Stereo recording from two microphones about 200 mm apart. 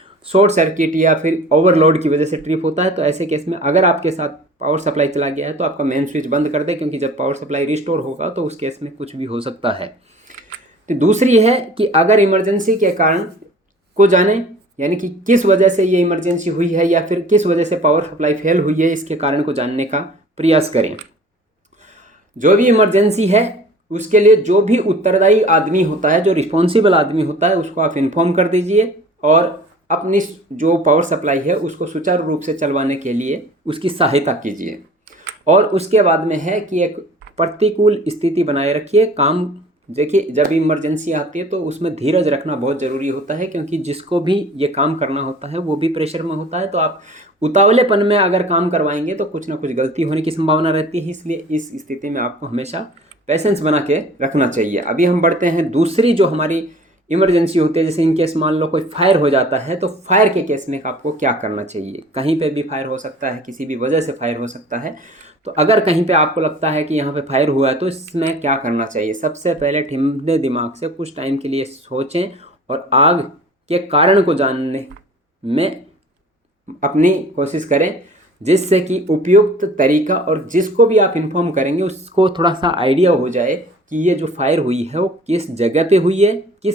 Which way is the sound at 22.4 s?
40° right (ahead or behind).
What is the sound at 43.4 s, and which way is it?
Speech, 35° right (ahead or behind).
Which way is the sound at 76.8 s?
40° right (ahead or behind).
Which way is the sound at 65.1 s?
35° right (ahead or behind).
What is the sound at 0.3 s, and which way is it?
Speech, 35° right (ahead or behind).